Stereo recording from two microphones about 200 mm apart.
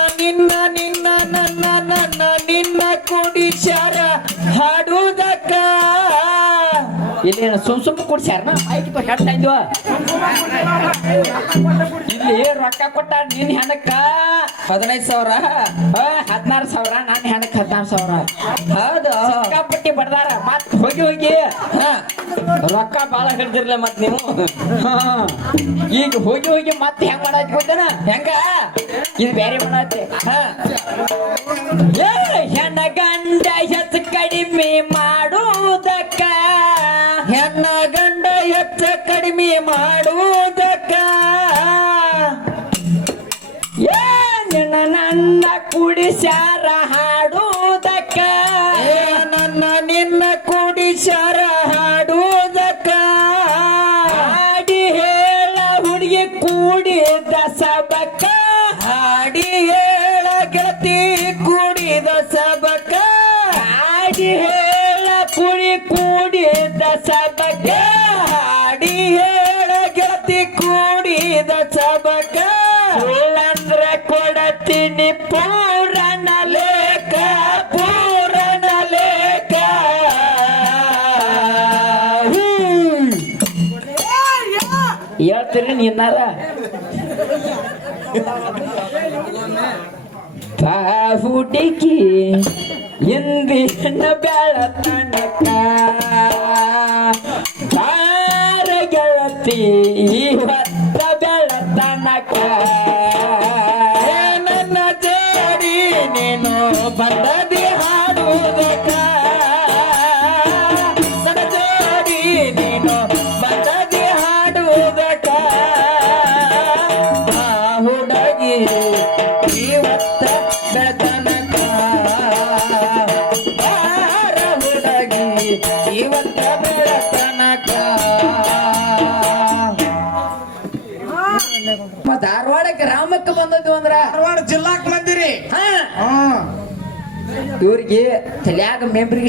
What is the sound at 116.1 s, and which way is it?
Music, 30° left (ahead or behind).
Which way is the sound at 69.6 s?
30° left (ahead or behind).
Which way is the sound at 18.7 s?
30° left (ahead or behind).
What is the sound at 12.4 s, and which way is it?
Music, 30° left (ahead or behind).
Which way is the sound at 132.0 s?
45° left (ahead or behind).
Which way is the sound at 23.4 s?
30° left (ahead or behind).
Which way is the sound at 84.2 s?
15° left (ahead or behind).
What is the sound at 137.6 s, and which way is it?
Speech, 45° left (ahead or behind).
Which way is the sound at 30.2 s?
30° left (ahead or behind).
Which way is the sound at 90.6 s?
35° left (ahead or behind).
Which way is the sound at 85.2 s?
30° left (ahead or behind).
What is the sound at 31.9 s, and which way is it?
Music, 30° left (ahead or behind).